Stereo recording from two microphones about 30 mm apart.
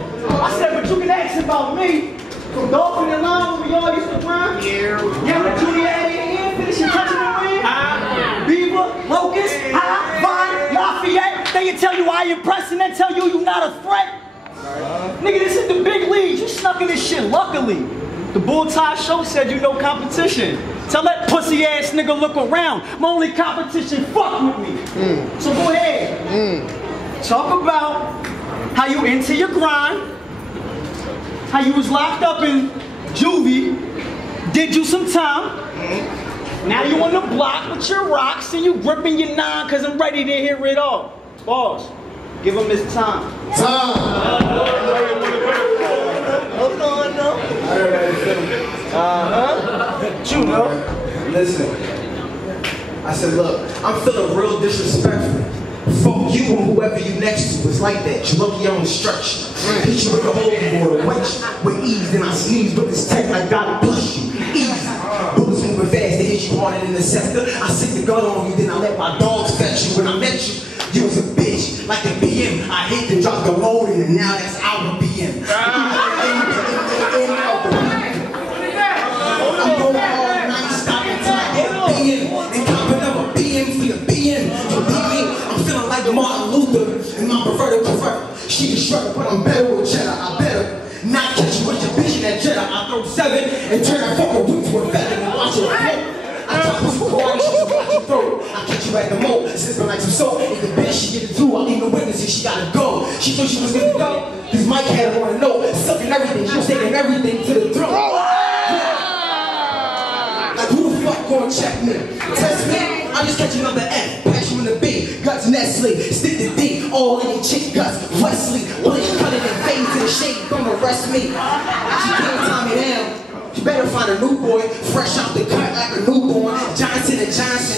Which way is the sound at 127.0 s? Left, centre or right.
Centre.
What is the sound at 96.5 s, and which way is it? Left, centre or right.
A man's voice, centre.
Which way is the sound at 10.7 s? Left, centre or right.
Centre.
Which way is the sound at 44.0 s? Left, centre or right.
Centre.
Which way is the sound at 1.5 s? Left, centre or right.
Centre.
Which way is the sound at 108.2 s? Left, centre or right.
Right.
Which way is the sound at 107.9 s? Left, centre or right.
Right.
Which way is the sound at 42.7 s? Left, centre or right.
Centre.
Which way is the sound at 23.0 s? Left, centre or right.
Left.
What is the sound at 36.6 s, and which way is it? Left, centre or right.
A man's voice, left.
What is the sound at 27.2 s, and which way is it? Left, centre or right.
A woman's voice, centre.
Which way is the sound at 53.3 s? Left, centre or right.
Centre.